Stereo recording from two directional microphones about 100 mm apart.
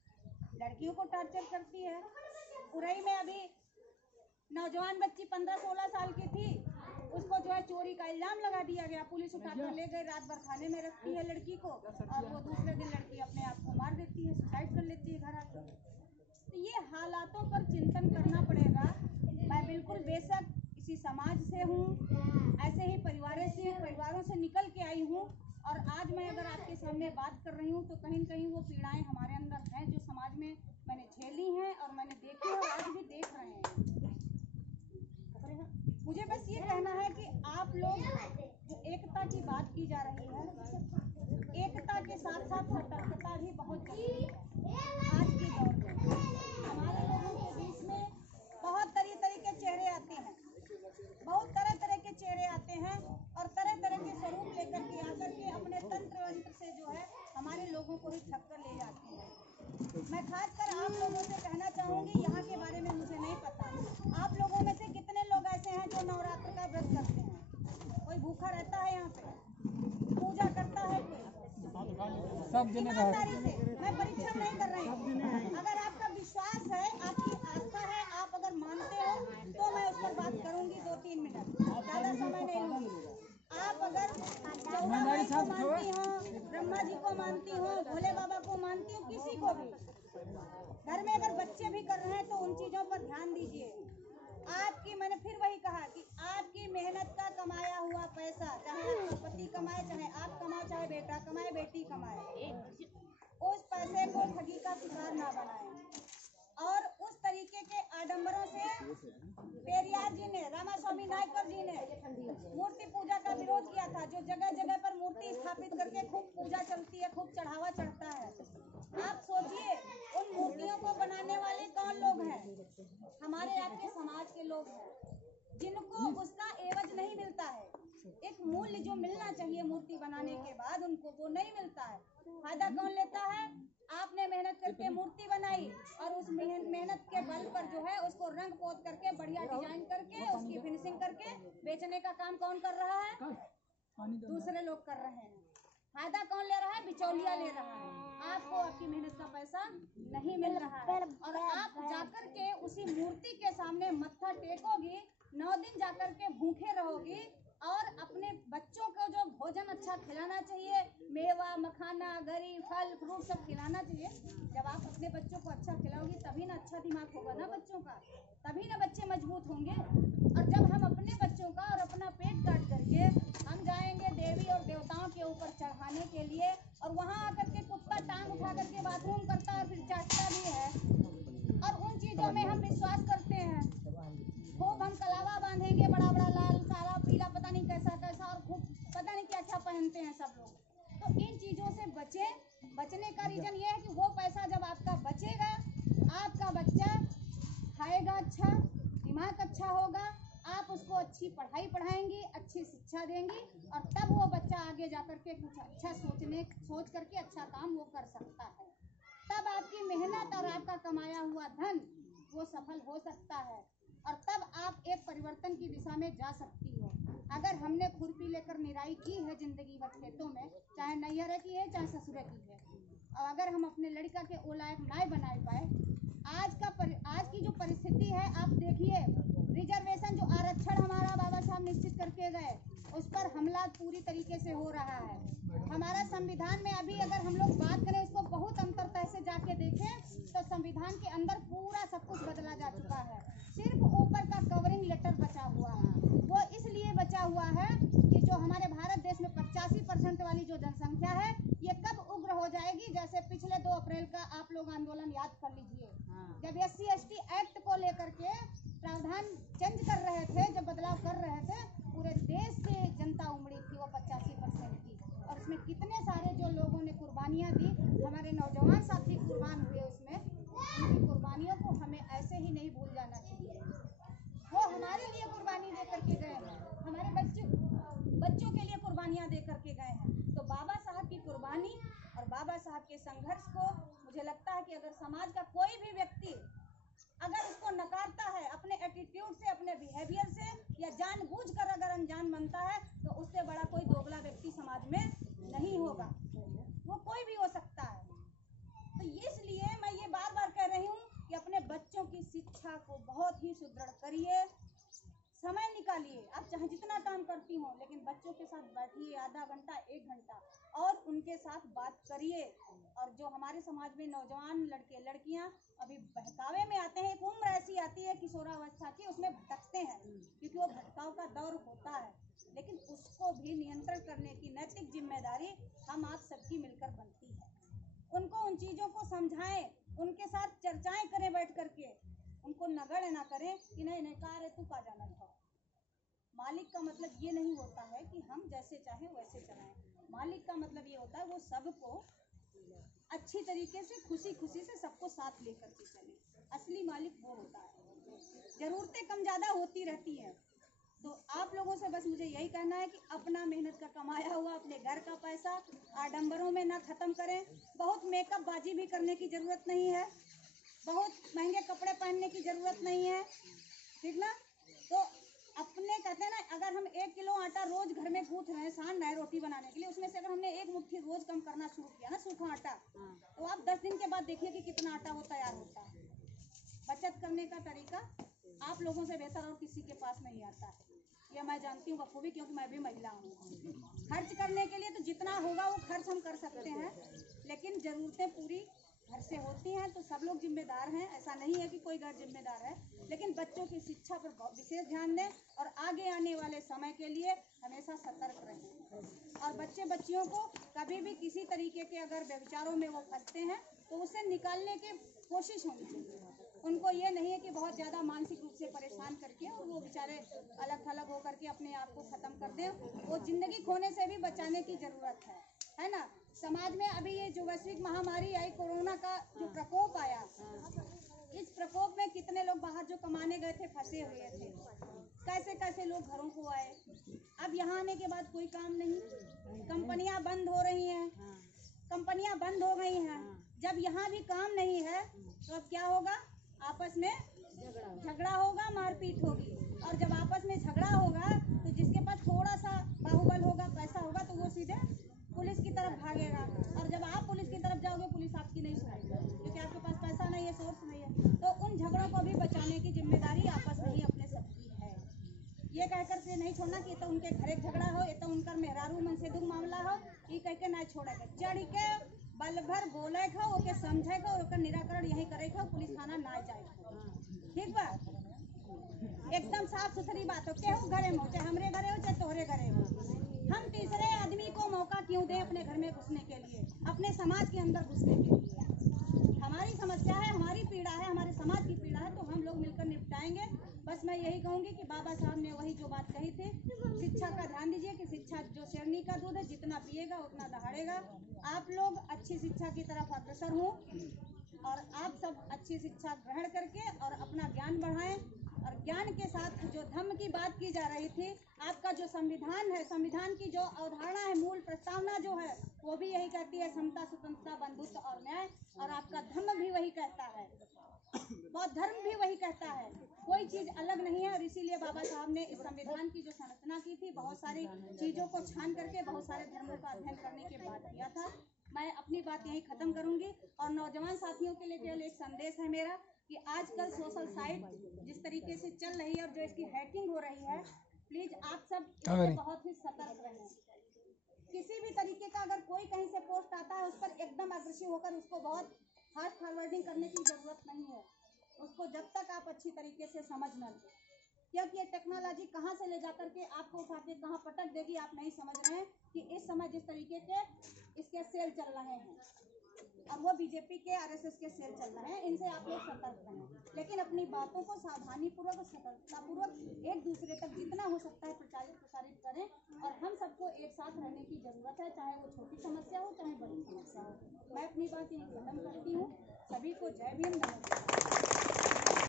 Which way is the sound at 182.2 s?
10° right (ahead or behind).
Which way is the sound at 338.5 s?
20° right (ahead or behind).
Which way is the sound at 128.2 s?
15° right (ahead or behind).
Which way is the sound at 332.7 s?
15° right (ahead or behind).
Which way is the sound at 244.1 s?
15° right (ahead or behind).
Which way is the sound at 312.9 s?
15° right (ahead or behind).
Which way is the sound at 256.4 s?
15° right (ahead or behind).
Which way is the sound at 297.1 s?
15° right (ahead or behind).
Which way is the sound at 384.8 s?
20° right (ahead or behind).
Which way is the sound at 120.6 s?
10° right (ahead or behind).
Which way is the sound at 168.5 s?
15° right (ahead or behind).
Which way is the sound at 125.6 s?
20° right (ahead or behind).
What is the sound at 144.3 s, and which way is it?
A woman's voice, 10° right (ahead or behind).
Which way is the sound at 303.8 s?
20° right (ahead or behind).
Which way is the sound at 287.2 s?
15° right (ahead or behind).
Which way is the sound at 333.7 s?
20° right (ahead or behind).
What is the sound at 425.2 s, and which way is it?
A child's voice, 20° right (ahead or behind).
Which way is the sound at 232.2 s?
15° right (ahead or behind).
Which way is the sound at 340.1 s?
15° right (ahead or behind).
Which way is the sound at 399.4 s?
15° right (ahead or behind).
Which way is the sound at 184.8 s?
10° right (ahead or behind).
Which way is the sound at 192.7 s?
10° right (ahead or behind).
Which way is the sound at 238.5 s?
15° right (ahead or behind).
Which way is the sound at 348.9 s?
15° right (ahead or behind).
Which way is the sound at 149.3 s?
15° right (ahead or behind).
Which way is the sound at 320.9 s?
15° right (ahead or behind).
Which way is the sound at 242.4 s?
15° right (ahead or behind).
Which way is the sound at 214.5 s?
15° right (ahead or behind).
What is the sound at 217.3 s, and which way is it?
A woman's voice, 10° right (ahead or behind).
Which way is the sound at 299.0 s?
15° right (ahead or behind).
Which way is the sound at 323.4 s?
20° right (ahead or behind).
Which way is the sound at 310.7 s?
15° right (ahead or behind).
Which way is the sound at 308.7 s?
15° right (ahead or behind).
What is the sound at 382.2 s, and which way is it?
A woman's voice, 10° right (ahead or behind).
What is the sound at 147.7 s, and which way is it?
Speech, 10° left (ahead or behind).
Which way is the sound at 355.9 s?
15° right (ahead or behind).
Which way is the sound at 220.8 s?
10° right (ahead or behind).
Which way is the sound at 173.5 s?
10° right (ahead or behind).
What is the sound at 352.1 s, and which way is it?
A woman's voice, 15° right (ahead or behind).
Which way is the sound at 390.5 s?
15° right (ahead or behind).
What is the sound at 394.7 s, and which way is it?
A woman's voice, 15° right (ahead or behind).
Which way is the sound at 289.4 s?
15° right (ahead or behind).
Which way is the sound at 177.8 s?
10° right (ahead or behind).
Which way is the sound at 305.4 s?
15° right (ahead or behind).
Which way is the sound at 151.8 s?
15° right (ahead or behind).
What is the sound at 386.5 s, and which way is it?
A woman's voice, 10° right (ahead or behind).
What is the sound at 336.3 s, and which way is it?
A woman's voice, 15° right (ahead or behind).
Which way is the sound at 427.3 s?
20° right (ahead or behind).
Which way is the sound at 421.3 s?
15° right (ahead or behind).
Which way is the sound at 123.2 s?
15° right (ahead or behind).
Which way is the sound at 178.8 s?
10° right (ahead or behind).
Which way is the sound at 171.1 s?
10° right (ahead or behind).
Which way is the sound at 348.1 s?
5° right (ahead or behind).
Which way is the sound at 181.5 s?
10° right (ahead or behind).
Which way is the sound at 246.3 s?
20° right (ahead or behind).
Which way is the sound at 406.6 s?
20° right (ahead or behind).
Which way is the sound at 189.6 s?
10° right (ahead or behind).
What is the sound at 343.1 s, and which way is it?
A woman's voice, 15° right (ahead or behind).